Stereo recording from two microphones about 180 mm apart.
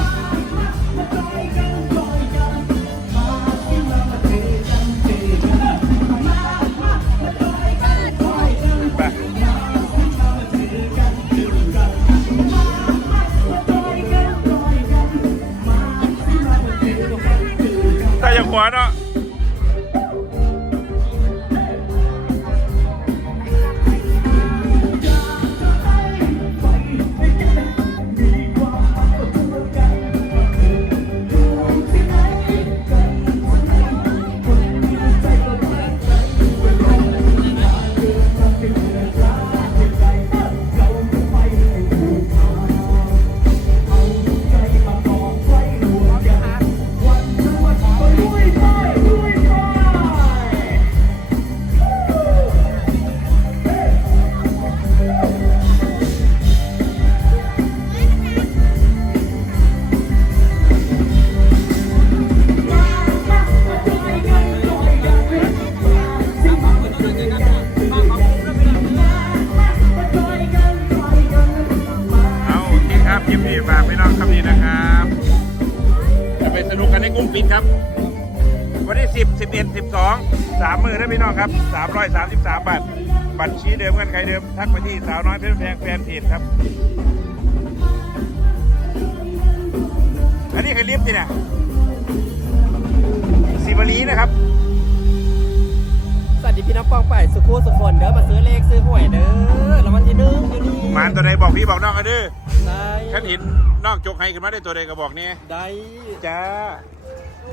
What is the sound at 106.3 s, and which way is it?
Speech, 15° right (ahead or behind).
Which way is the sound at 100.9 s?
15° right (ahead or behind).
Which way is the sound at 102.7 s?
35° right (ahead or behind).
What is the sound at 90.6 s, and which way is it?
Speech, 20° right (ahead or behind).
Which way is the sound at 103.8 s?
35° right (ahead or behind).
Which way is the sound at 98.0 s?
40° right (ahead or behind).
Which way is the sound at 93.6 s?
20° right (ahead or behind).